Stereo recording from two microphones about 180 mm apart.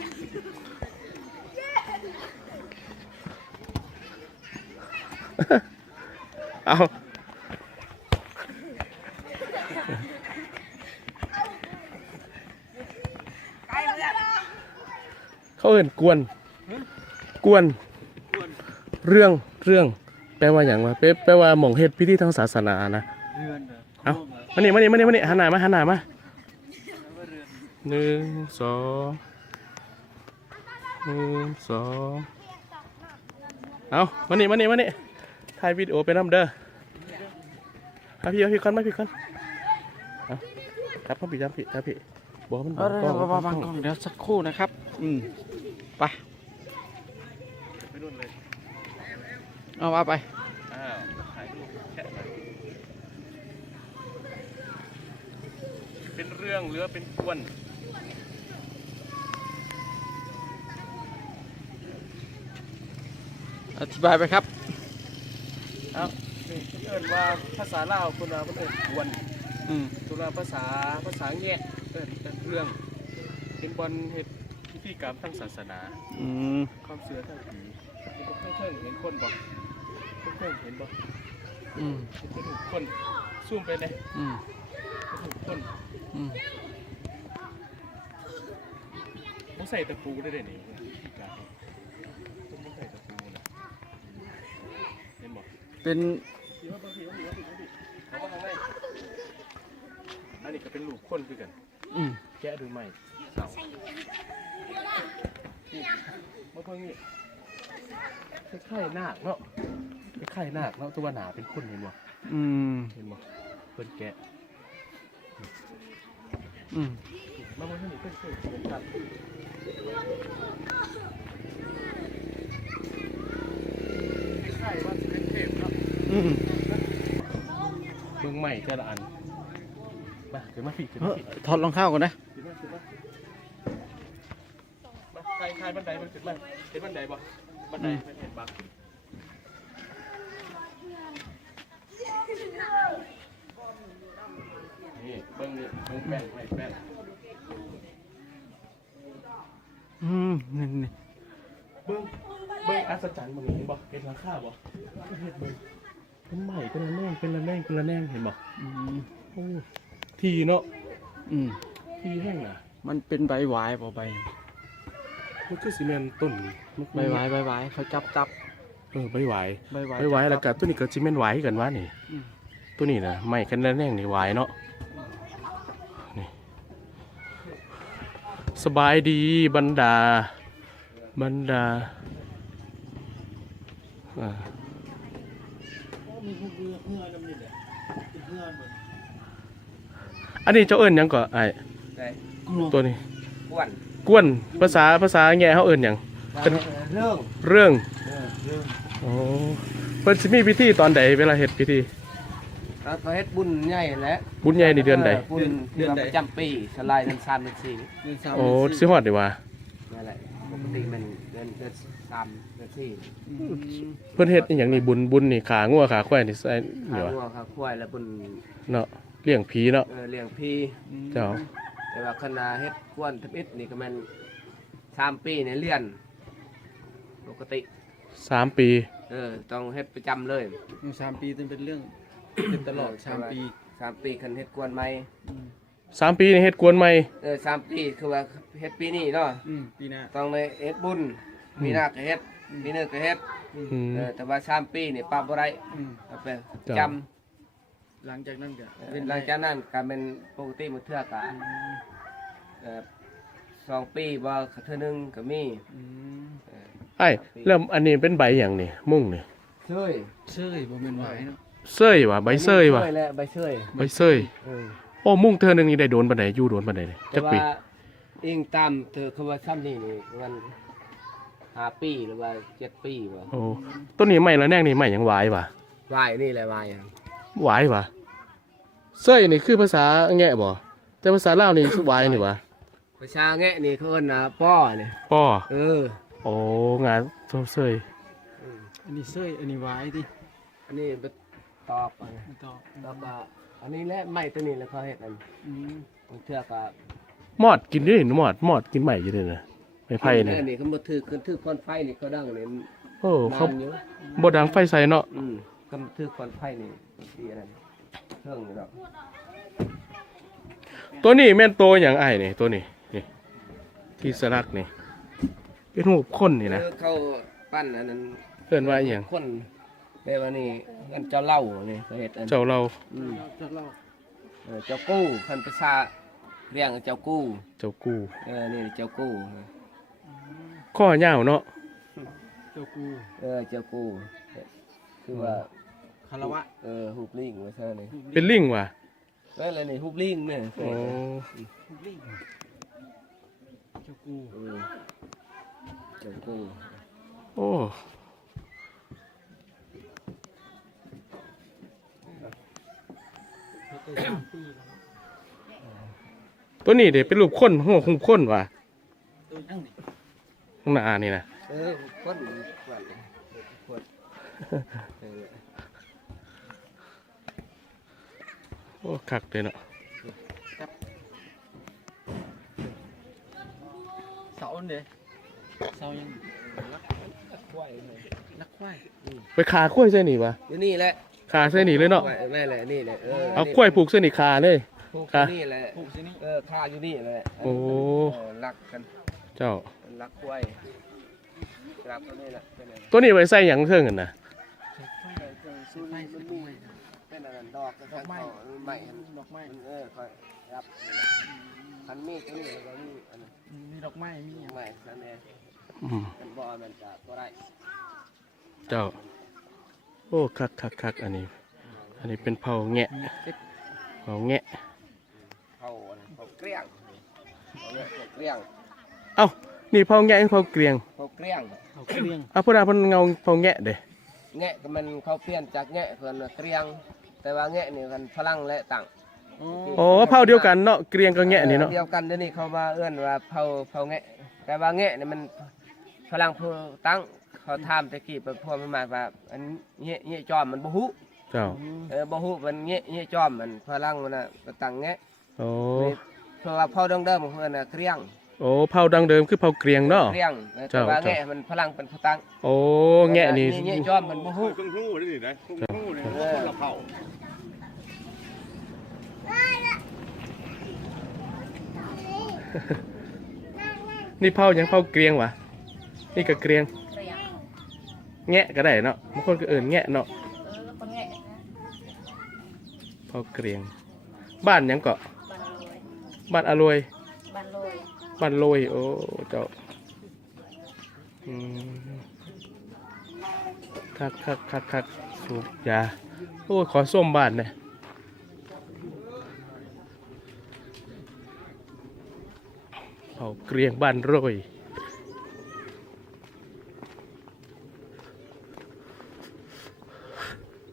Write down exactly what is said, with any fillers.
เอาเขาเห็นกวนกวนเรื่องเรื่องแปลว่าอย่างวะแปลว่าหม่องเฮ็ดพิธีทางศาสนานะเอามานี่มานี่มานี่มานี่หันหน้ามาหันหน้ามาหนึ่งสองหนึ่งสองเอามานี่มานี่มานี่ถ่ายวิดีโอไปน้ำเด้อมาพี่พี่คนมาพี่คนเอาครับพ่อพี่จ้าพี่จ้าพี่บอกมันบังกล้องบังกล้องเดี๋ยวสักครู่นะครับอืมไปเอาเอาไปเป็นเรื่องหรือเป็นกวนอธิบายไปครับเอาเอิ้นว่าภาษาลาวคนเราเป็นกวนตัวเราภาษาภาษาแง่เป็นเรื่องเป็นบอลเห็ดพิธีกรรมทางศาสนาความเชื่อทางผีเพิ่งเห็นคนบ่เพิ่งเห็นบ่อืมเป็นคนซูมไปเลยอืมเป็นคนอืมต้องใส่ตะปูได้เลยนี่ต้องใส่ตะปูนะเห็นบ่เป็นอันนี้ก็เป็นลูกคนคือกันอืมแกะดูใหม่เสานี่มาเพิ่งนี่ไข่หนักเนาะไข่หนักเนาะตัวหนาเป็นคนเห็นบ่อืมเห็นบ่เพิ่นแกะอืมมาเพิ่งนี่เพิ่นเพิ่นเห็นครับไข่ว่าเป็นเทพเนาะอืมเบิ่งใหม่แต่ละอันมาเดี๋ยวมาผิดเดี๋ยวมาผิดถอดรองเท้าก่อนนะมาใครใครบันไดมันขึ้นมาเห็นบันไดบ่บันไดเป็นเห็นบักนี่เบิ้งนี่เบิ้งแป้งไม่แป้งอืมนี่นี่เบิ้งเบิ้งอัศจรรย์มึงเห็นบ่เห็นหลังคาบ่เห็นเบิ้งเป็นใหม่เป็นระแนงเป็นระแนงเป็นระแนงเห็นบ่อืมโอ้ทีเนาะอืมทีแห้งน่ะมันเป็นใบหวายเปล่าใบมันคือซีเมนต์ต้นใบหวายใบหวายเขาจับจับเออใบหวายใบหวายใบหวายแล้วก็ตัวนี้ก็ซีเมนต์หวายกันวะนี่ตัวนี้นะไม่กันแน่งนี่หวายเนาะนี่สบายดีบรรดาบรรดาอ่าอันนี้เจ้าเอิญยังก่อไอ้ตัวนี้กวนกวนภาษาภาษาแง่เขาเอิญยังเป็นเรื่องเรื่องโอ้เพิ่นสิมีพิธีตอนใดเวลาเฮ็ดพิธีก็เฮ็ดบุญใหญ่แล้วบุญใหญ่ในเดือนใดบุญเดือนประจำปีสลายเดือนสามเดือนสี่โอ้สิฮอดดีว่านั่นแหละปกติมันเดือนเดือนสามเดือนสี่เพิ่นเฮ็ดอย่างนี้บุญบุญนี่ขางัวขาควายนี่ใส่ขางัวขาควายแล้วบุญเนาะเลี้ยงผีเนาะเออเลี้ยงผีเจ้าแต่ว่าคณะเฮ็ดกวนทมิตนี่ก็มันสามปีในเลื่อนปกติสามปีเออต้องเฮ็ดประจำเลยสามปีต้องเป็นเรื่องเป็นตลอดสามปีสามปีคันเฮ็ดกวนใหม่สามปีนี่เฮ็ดกวนใหม่เออสามปีคือว่าเฮ็ดปีนี้เนาะปีหน้าต้องได้เฮ็ดบุญปีหน้าก็เฮ็ดปีนึงก็เฮ็ดเออแต่ว่าสามปีนี่ปรับบ่ได้เอาไปจำหลังจากนั้นก็หลังจากนั้นก็เป็นปกติมื้อเทื่อก็เอ่อ สองปีบ่เท่านึงก็มีไอ้เริ่มอันนี้เป็นใบอย่างนี่มุ่งนี่เซยเซยบ่แม่นใบเนาะเซยวะใบเซยวะใบและใบเซยใบเซยโอ้มุ่งเธอหนึ่งนี่ได้โดนปานไหนอยู่โดนปานไหนเลยจักปีเองตามเธอคือว่าซ้ำนี่นี่มันห้าปีหรือว่าเจ็ดปีวะโอ้ต้นนี้ใหม่แล้วแน่นี่ใหม่ยังหวายวะหวายนี่แหละหวายหวายวะเซยนี่คือภาษาแง่บ่แต่ภาษาลาวนี่หวายนี่วะภาษาแง่นี่เขาเอิ้นนะป้อนี่ป้อเออโอ้งานเซยอันนี้เซยอันนี้หวายดิอันนี้ตอบไปตอบแล้วก็อันนี้แหละไม้ตัวนี้แล้วเขาเห็ดอันมันเทือกอะมอดกินด้วยหนูมอดมอดกินใหม่อยู่เลยนะไม่ไผ่เนี่ยนี่เขามาถือขึ้นถือควันไฟนี่เขาดังเลยโอ้เขาบดดังไฟใส่เนาะอืมเขาถือควันไฟนี่ดีอะไรเครื่องนี่หรอกตัวนี้แม่นโตอย่างไอ้เนี่ยตัวนี้นี่ที่สลักนี่เป็นหูข้นนี่นะเขาปั้นอันนั้นเกินว่าอย่างข้นเดี๋ยวนี้กันเจ้าเล่าเนี่ยเห็ดเจ้าเล่าเจ้าเล่าเจ้ากู้คันภาษาเรียกเจ้ากู้เจ้ากู้เออนี่เจ้ากู้ข้อยาวเนาะเจ้ากู้เออเจ้ากู้คือว่าคารวะเออฮุบลิงว่าใช่ไหมเป็นลิงว่ะนั่นอะไรนี่ฮุบลิงเนี่ยโอ้ฮุบลิงเจ้ากู้เจ้ากู้โอ้ตัวนี้เดี๋ยวเป็นรูปข้นหัวคงข้นว่ะข้างหน้านี่นะเออข้นโอ้คักเลยเนาะเสาเนี่ยเสายังนักควายนักควายไปขาควายใช่หนิวะนี่แหละขาเส้นหนีเลยเนาะแม่แหละนี่แหละเอากล้วยผูกเส้นหนีขาเลยผูกนี่แหละผูกเส้นนี้เออขาอยู่นี่แหละโอ้รักกันเจ้ารักกล้วยรักตัวนี้แหละตัวนี้ไว้ใส่หยังเครื่องกันนะเป็นอะไรดอกดอกไม้ไม้ดอกไม้เออคอยรับคันมีตัวนี้แล้วมีมีดอกไม้มีไม้นั่นเองเป็นบ่อมันจะก็ได้เจ้าโอ้คักคักคักอันนี้อันนี้เป็นเผาแงะเผาแงะเผาเผาเกลี้ยงเผาเกลี้ยงเอ้านี่เผาแงะเผาเกลี้ยงเผาเกลี้ยงเผาเกลี้ยงอ่ะพวกเราเพิ่นเงาเผาแงะเด้แงะก็มันเขาเปลี่ยนจากแงะเป็นเกลี้ยงแต่ว่าแงะนี่มันพลังและต่างโอ้เผาเดียวกันเนาะเกลี้ยงกับแงะนี่เนาะเดียวกันเดี๋ยวนี้เขามาเอื้อนว่าเผาเผาแงะแต่ว่าแงะนี่มันพลังผู้ตั้งเขาทำตะกี้ไปพวกมันมาแบบอันเงี้ยเงี้ยจอมมันบ่ฮู้เจ้าเออบ่ฮู้มันเงี้ยเงี้ยจอมมันพลังมันน่ะตั้งแงะโอ้เพราะว่าเผาดังเดิมของเพิ่นน่ะเกลี้ยงโอ้เผาดังเดิมคือเผาเกลี้ยงเนาะเกลี้ยงแต่ว่าแงะมันพลังเป็นผู้ตั้งโอ้แงะนี่เงี้ยจอมมันบ่ฮู้คงฮู้นี่ได้คงฮู้นี่คนละเผานี่เผายังเผาเกลี้ยงวะนี่ก็เกลี้ยงแงะก็ได้เนาะบางคนก็เอิญแงะเนาะพอเกรียงบ้านยังเกาะบ้านอรวยบ้านลอยบ้านลอยโอ้เจ้าคักคักคักคักสูบยาโอ้ขอส้มบ้านเนี่ยเผาเกรียงบ้านลอย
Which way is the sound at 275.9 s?
75° right (ahead or behind).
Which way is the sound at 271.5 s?
30° right (ahead or behind).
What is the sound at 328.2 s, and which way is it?
Speech, 40° right (ahead or behind).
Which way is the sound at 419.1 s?
10° left (ahead or behind).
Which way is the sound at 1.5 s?
45° left (ahead or behind).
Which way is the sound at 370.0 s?
55° right (ahead or behind).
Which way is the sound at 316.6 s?
65° right (ahead or behind).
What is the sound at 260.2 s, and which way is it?
Speech, 60° left (ahead or behind).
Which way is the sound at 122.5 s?
65° left (ahead or behind).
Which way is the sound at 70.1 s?
25° right (ahead or behind).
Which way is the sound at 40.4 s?
55° right (ahead or behind).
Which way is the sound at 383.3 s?
5° left (ahead or behind).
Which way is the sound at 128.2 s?
55° left (ahead or behind).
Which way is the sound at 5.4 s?
10° left (ahead or behind).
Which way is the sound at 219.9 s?
10° left (ahead or behind).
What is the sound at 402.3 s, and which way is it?
Speech, 70° right (ahead or behind).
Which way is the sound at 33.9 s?
10° left (ahead or behind).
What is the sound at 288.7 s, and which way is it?
Speech, 50° left (ahead or behind).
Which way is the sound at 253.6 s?
10° right (ahead or behind).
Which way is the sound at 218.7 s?
Centre (ahead or behind).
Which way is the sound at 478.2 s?
5° left (ahead or behind).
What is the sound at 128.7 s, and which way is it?
Speech, 35° left (ahead or behind).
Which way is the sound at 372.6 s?
40° right (ahead or behind).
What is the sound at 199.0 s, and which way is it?
Speech, 10° left (ahead or behind).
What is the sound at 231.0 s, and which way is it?
Speech, 65° left (ahead or behind).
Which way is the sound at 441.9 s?
5° left (ahead or behind).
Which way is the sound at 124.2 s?
65° left (ahead or behind).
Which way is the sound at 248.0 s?
60° left (ahead or behind).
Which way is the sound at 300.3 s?
55° right (ahead or behind).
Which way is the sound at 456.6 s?
50° left (ahead or behind).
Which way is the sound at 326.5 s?
30° right (ahead or behind).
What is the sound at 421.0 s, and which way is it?
Speech, 40° left (ahead or behind).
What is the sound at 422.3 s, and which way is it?
Speech, 15° left (ahead or behind).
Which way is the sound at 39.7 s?
70° right (ahead or behind).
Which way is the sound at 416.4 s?
10° left (ahead or behind).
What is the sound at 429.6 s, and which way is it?
Speech, 15° left (ahead or behind).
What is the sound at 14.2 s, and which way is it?
Chatter, 30° left (ahead or behind).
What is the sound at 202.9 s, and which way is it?
Speech, 10° left (ahead or behind).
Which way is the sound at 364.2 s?
15° right (ahead or behind).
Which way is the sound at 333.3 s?
25° right (ahead or behind).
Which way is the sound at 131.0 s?
10° right (ahead or behind).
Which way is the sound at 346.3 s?
75° right (ahead or behind).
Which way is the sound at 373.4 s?
30° right (ahead or behind).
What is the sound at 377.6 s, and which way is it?
Speech, 40° right (ahead or behind).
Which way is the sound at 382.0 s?
70° right (ahead or behind).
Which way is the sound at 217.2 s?
15° left (ahead or behind).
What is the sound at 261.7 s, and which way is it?
Speech, 5° left (ahead or behind).